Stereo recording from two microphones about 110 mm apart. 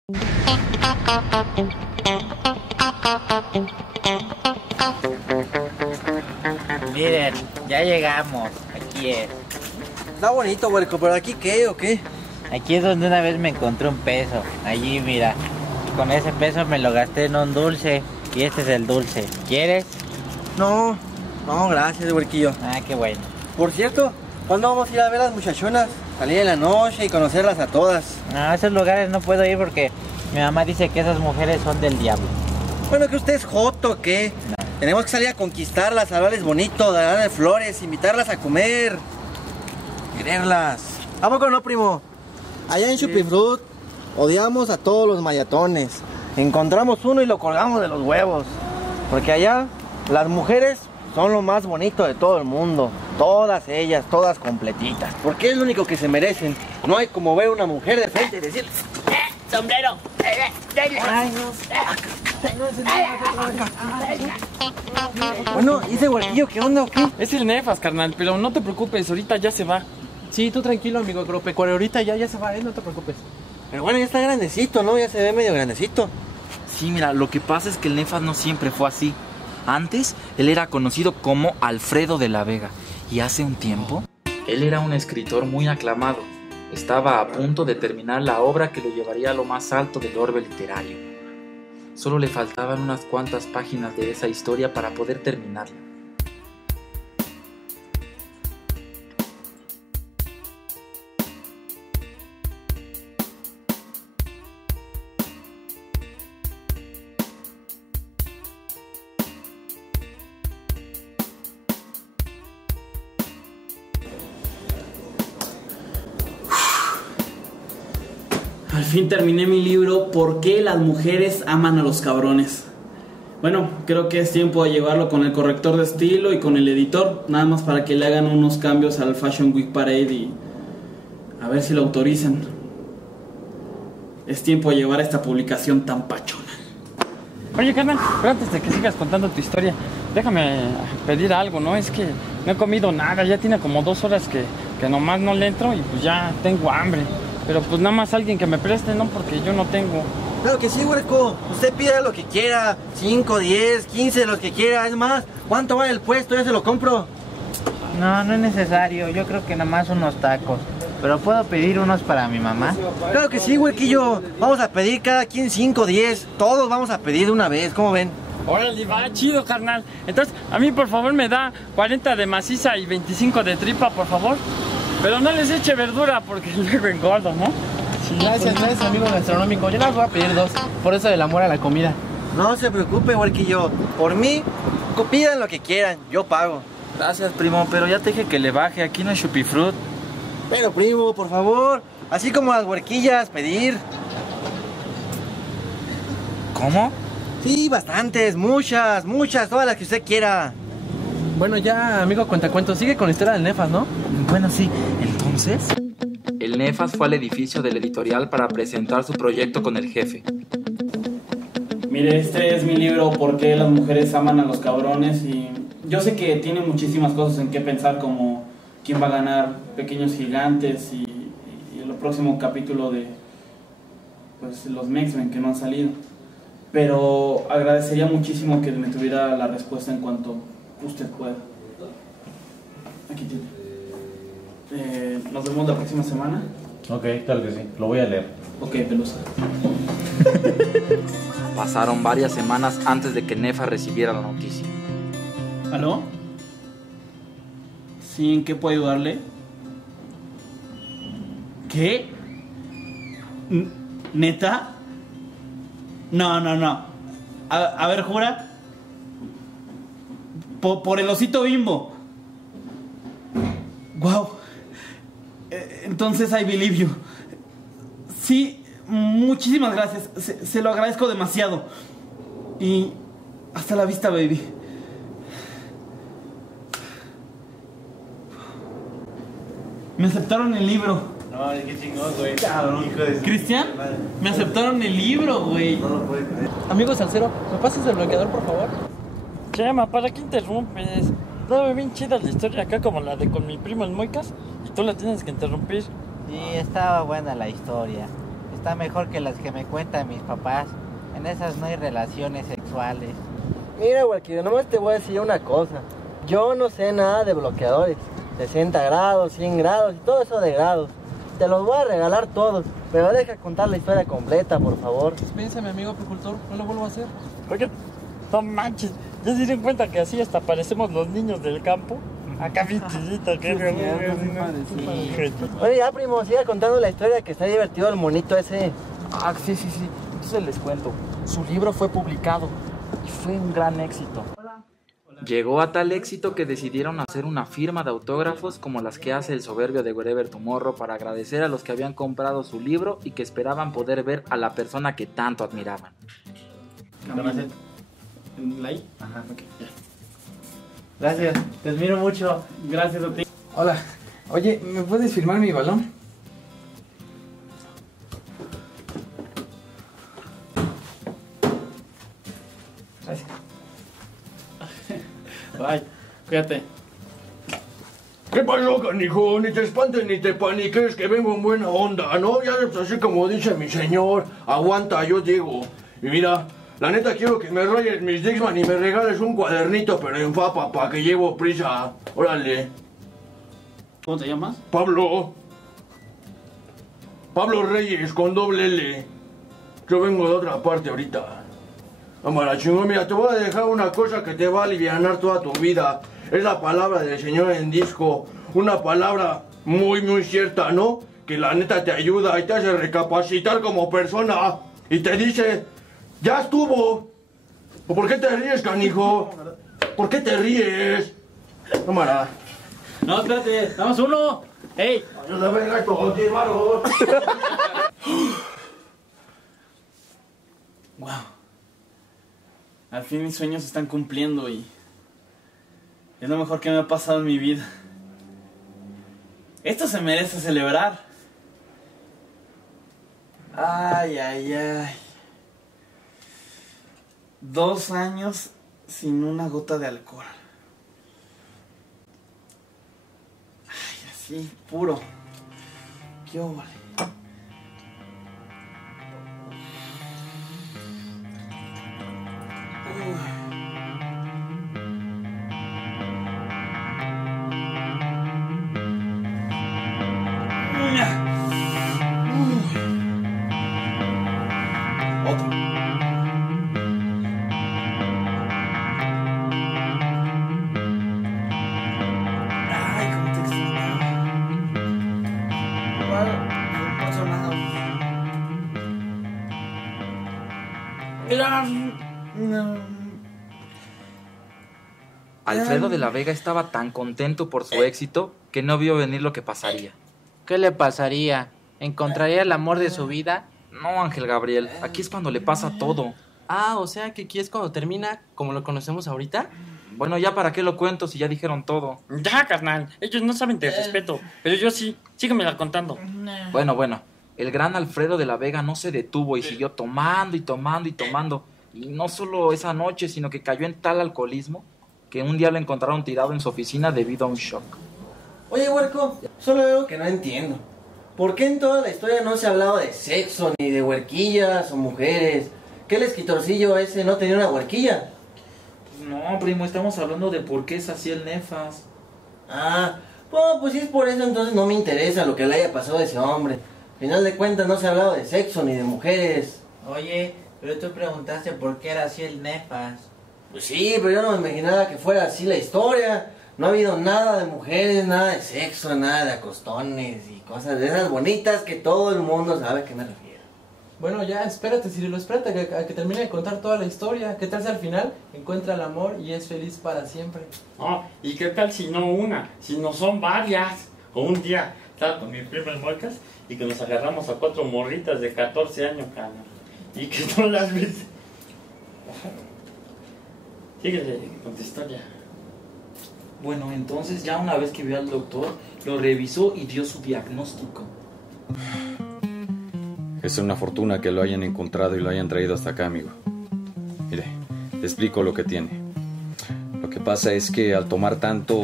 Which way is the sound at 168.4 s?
55° right (ahead or behind).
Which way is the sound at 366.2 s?
Centre (ahead or behind).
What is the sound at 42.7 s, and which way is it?
Speech, 35° left (ahead or behind).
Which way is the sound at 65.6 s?
10° right (ahead or behind).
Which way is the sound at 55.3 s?
5° right (ahead or behind).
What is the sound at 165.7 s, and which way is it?
Speech, centre (ahead or behind).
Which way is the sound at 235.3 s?
5° left (ahead or behind).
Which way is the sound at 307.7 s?
10° right (ahead or behind).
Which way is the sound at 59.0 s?
Centre (ahead or behind).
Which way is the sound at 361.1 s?
10° left (ahead or behind).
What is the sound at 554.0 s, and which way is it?
Speech, centre (ahead or behind).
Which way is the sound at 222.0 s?
Centre (ahead or behind).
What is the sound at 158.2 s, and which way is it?
A man's voice, 10° right (ahead or behind).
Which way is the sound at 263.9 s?
5° right (ahead or behind).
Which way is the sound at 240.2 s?
5° left (ahead or behind).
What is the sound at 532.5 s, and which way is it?
Speech, 15° right (ahead or behind).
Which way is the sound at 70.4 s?
10° left (ahead or behind).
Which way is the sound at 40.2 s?
5° left (ahead or behind).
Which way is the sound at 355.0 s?
10° left (ahead or behind).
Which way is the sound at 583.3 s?
5° left (ahead or behind).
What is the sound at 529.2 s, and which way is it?
Speech, 5° left (ahead or behind).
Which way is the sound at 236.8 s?
Centre (ahead or behind).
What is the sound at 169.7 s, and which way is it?
Speech, 5° right (ahead or behind).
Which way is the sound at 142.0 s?
5° right (ahead or behind).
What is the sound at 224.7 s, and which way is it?
A man's voice, centre (ahead or behind).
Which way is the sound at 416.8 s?
40° left (ahead or behind).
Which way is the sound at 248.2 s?
5° right (ahead or behind).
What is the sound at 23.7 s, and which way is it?
Speech, 15° right (ahead or behind).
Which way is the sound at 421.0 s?
Centre (ahead or behind).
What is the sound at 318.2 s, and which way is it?
Speech, 5° left (ahead or behind).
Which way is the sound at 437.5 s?
5° left (ahead or behind).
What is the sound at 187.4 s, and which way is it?
Speech, 25° right (ahead or behind).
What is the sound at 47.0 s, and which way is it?
A man's voice, 10° left (ahead or behind).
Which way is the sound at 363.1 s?
10° left (ahead or behind).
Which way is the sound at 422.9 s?
5° left (ahead or behind).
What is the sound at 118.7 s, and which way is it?
A man's voice, centre (ahead or behind).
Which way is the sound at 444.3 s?
5° left (ahead or behind).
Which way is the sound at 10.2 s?
5° right (ahead or behind).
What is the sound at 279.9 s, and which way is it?
A woman's voice, 5° right (ahead or behind).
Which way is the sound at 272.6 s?
5° right (ahead or behind).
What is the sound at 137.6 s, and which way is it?
A man's voice, 5° right (ahead or behind).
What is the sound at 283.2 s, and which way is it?
Speech, 15° right (ahead or behind).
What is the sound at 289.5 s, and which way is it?
Speech, centre (ahead or behind).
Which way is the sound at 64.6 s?
Centre (ahead or behind).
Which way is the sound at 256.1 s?
5° right (ahead or behind).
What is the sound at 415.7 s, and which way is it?
Speech, 10° right (ahead or behind).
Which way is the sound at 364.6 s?
5° right (ahead or behind).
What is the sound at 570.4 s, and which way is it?
Speech, 15° left (ahead or behind).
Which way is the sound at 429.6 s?
Centre (ahead or behind).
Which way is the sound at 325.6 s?
10° right (ahead or behind).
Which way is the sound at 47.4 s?
10° left (ahead or behind).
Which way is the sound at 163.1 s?
15° left (ahead or behind).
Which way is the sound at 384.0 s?
Centre (ahead or behind).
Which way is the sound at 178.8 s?
Centre (ahead or behind).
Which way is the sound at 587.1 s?
5° left (ahead or behind).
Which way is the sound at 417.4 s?
15° left (ahead or behind).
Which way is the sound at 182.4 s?
15° left (ahead or behind).